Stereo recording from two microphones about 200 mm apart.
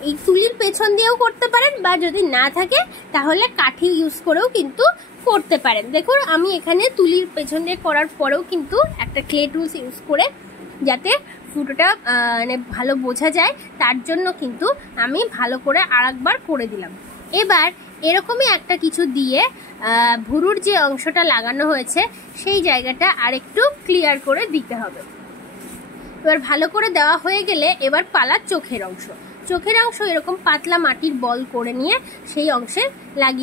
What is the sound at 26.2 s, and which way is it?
A woman's voice, 15° left (ahead or behind).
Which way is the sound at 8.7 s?
20° left (ahead or behind).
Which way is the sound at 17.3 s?
15° left (ahead or behind).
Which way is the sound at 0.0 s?
15° left (ahead or behind).